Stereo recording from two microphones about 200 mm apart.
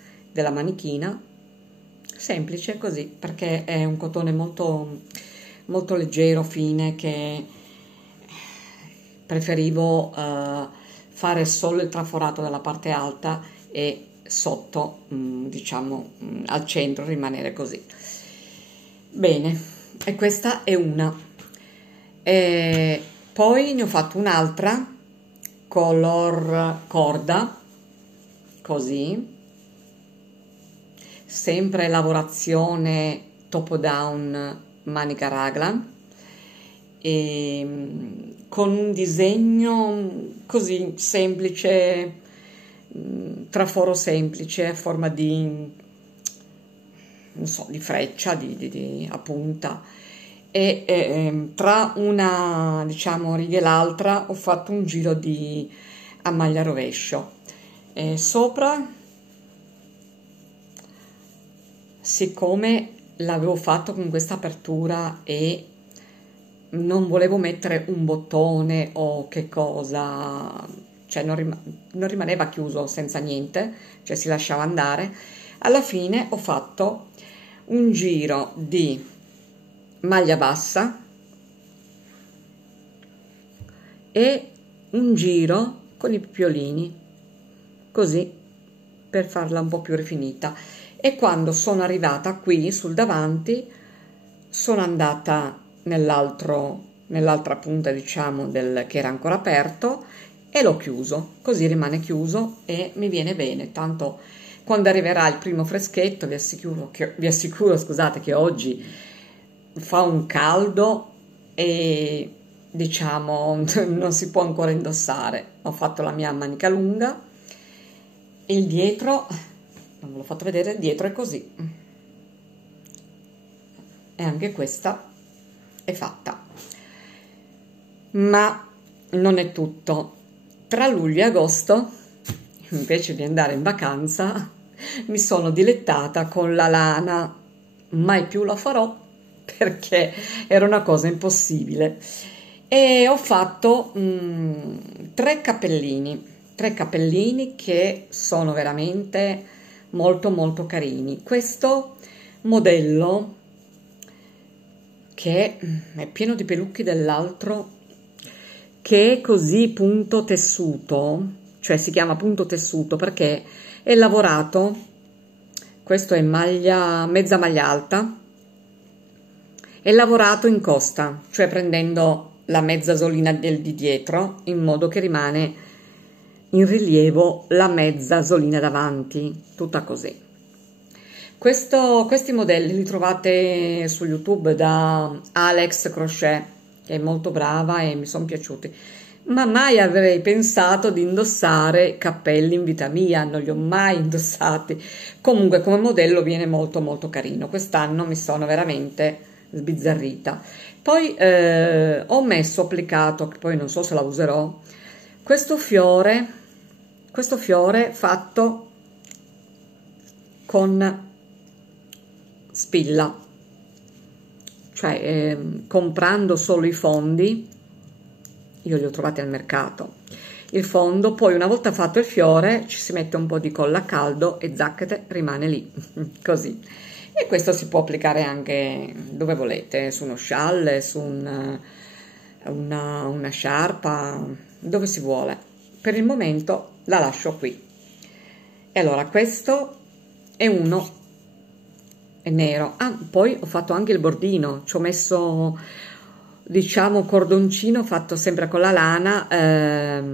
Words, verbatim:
della manichina, semplice così, perché è un cotone molto, molto leggero, fine, che preferivo uh, fare solo il traforato dalla parte alta e sotto, mh, diciamo, mh, al centro rimanere così. Bene, e questa è una. E poi ne ho fatto un'altra color corda, così, sempre lavorazione top down manica raglan, e con un disegno così semplice, traforo semplice a forma di, non so, di freccia, di, di, di a punta, e eh, tra una, diciamo, riga e l'altra ho fatto un giro di a maglia rovescio, e sopra, siccome l'avevo fatto con questa apertura e non volevo mettere un bottone o che cosa, cioè non, rim non rimaneva chiuso senza niente, cioè si lasciava andare, alla fine ho fatto un giro di maglia bassa e un giro con i piolini, così, per farla un po' più rifinita. E quando sono arrivata qui sul davanti sono andata nell'altro nell'altra punta, diciamo, del che era ancora aperto, e l'ho chiuso, così rimane chiuso e mi viene bene. Tanto quando arriverà il primo freschetto vi assicuro che, vi assicuro, scusate, che oggi fa un caldo e, diciamo, non si può ancora indossare. Ho fatto la mia manica lunga, il dietro, non ve l'ho fatto vedere, dietro è così, e anche questa è fatta. Ma non è tutto. Tra luglio e agosto, invece di andare in vacanza, mi sono dilettata con la lana. Mai più la farò perché era una cosa impossibile, e ho fatto mh, tre cappellini tre cappellini che sono veramente molto molto carini. Questo modello, che è pieno di pelucchi dell'altro, che è così punto tessuto, cioè si chiama punto tessuto perché è lavorato, questo è maglia, mezza maglia alta, è lavorato in costa, cioè prendendo la mezza solina del di dietro in modo che rimane in rilievo la mezza solina davanti, tutta così. Questo, questi modelli li trovate su YouTube da Alex Crochet, che è molto brava e mi sono piaciuti, ma mai avrei pensato di indossare cappelli in vita mia, non li ho mai indossati. Comunque come modello viene molto molto carino. Quest'anno mi sono veramente sbizzarrita. Poi eh, ho messo applicato, che poi non so se la userò, questo fiore, questo fiore fatto con spilla, cioè eh, comprando solo i fondi, io li ho trovati al mercato, il fondo, poi una volta fatto il fiore ci si mette un po' di colla a caldo e zacchete, rimane lì, così. E questo si può applicare anche dove volete, su uno scialle, su un, una, una sciarpa, dove si vuole. Per il momento la lascio qui. E allora questo è uno, è nero. Ah, poi ho fatto anche il bordino, ci ho messo, diciamo, cordoncino fatto sempre con la lana, eh,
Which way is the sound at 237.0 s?
10° left (ahead or behind).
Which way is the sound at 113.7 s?
45° right (ahead or behind).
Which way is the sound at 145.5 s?
45° right (ahead or behind).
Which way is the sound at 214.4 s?
10° left (ahead or behind).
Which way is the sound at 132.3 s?
20° right (ahead or behind).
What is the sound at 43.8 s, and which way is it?
A woman's voice, 5° left (ahead or behind).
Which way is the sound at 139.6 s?
5° left (ahead or behind).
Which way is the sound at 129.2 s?
40° right (ahead or behind).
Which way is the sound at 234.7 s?
50° right (ahead or behind).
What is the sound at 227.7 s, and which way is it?
Speech, 45° right (ahead or behind).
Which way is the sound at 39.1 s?
40° right (ahead or behind).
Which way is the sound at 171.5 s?
45° right (ahead or behind).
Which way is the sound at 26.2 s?
45° right (ahead or behind).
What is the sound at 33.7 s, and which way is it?
Speech, 45° right (ahead or behind).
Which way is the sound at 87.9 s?
5° left (ahead or behind).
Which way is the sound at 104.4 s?
5° left (ahead or behind).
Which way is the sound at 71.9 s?
5° left (ahead or behind).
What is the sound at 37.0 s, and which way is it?
Mantra, 40° right (ahead or behind).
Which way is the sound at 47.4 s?
45° right (ahead or behind).